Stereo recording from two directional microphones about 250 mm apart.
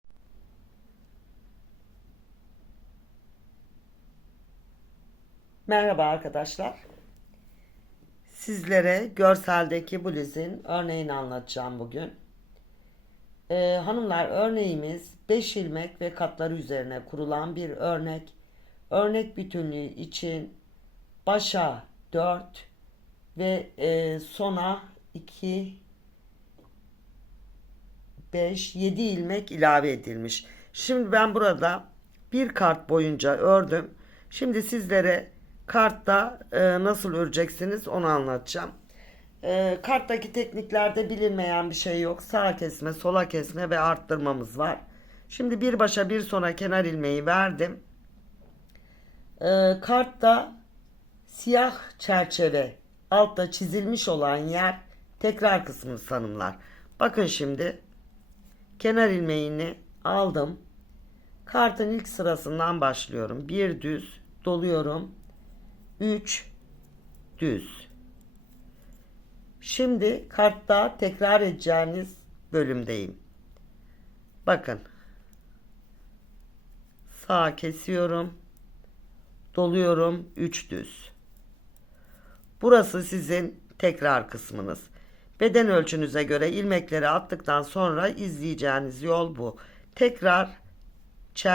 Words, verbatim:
Merhaba arkadaşlar. Sizlere görseldeki bluzun örneğini anlatacağım bugün. Ee, hanımlar, örneğimiz beş ilmek ve katları üzerine kurulan bir örnek. Örnek bütünlüğü için başa dört ve e, sona iki, beş, yedi ilmek ilave edilmiş. Şimdi ben burada bir kart boyunca ördüm. Şimdi sizlere kartta e, nasıl öreceksiniz onu anlatacağım. E, karttaki tekniklerde bilinmeyen bir şey yok. Sağa kesme, sola kesme ve arttırmamız var. Şimdi bir başa bir sona kenar ilmeği verdim. E, kartta siyah çerçeve altta çizilmiş olan yer tekrar kısmı hanımlar. Bakın şimdi kenar ilmeğini aldım. Kartın ilk sırasından başlıyorum. Bir düz doluyorum. üç düz. Şimdi kartta tekrar edeceğiniz bölümdeyim. Bakın. Sağa kesiyorum. Doluyorum. üç düz. Burası sizin tekrar kısmınız. Beden ölçünüze göre ilmekleri attıktan sonra izleyeceğiniz yol bu. Tekrar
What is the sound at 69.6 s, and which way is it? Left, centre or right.
Speech, centre.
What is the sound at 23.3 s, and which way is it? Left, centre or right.
Speech, left.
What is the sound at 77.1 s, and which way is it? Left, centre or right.
Speech, centre.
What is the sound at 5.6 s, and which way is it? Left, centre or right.
Speech, centre.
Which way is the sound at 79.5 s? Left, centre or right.
Centre.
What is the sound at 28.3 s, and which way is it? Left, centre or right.
Speech, left.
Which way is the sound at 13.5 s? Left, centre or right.
Centre.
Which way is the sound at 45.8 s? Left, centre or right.
Centre.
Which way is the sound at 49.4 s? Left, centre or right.
Centre.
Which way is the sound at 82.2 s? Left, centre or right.
Centre.